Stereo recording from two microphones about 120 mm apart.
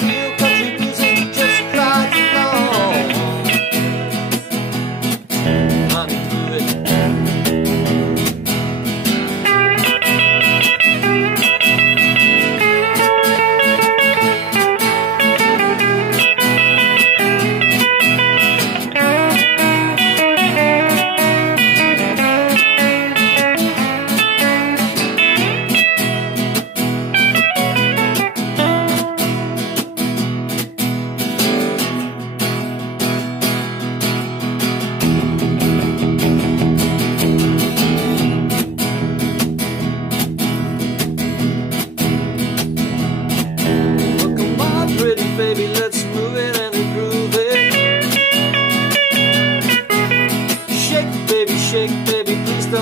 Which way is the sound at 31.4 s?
40° left (ahead or behind).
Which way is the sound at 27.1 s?
70° right (ahead or behind).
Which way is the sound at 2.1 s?
75° right (ahead or behind).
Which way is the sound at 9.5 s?
75° right (ahead or behind).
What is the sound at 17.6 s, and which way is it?
Music, 75° right (ahead or behind).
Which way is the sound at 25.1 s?
65° right (ahead or behind).